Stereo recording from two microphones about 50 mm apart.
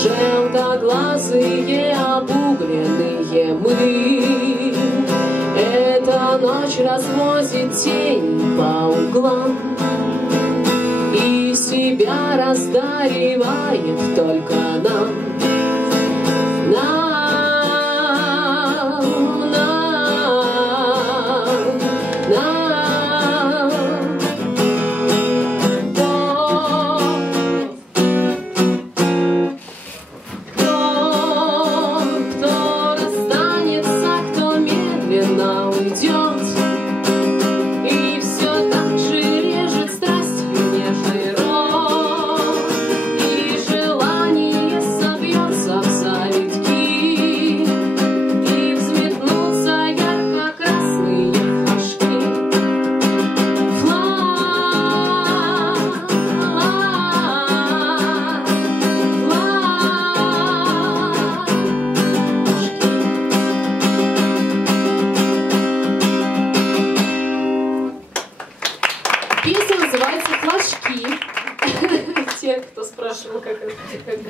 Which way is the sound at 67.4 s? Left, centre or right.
Centre.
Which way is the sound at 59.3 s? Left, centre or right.
Right.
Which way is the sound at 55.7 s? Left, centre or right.
Right.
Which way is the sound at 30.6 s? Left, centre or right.
Right.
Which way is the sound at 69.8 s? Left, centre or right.
Right.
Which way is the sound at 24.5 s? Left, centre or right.
Right.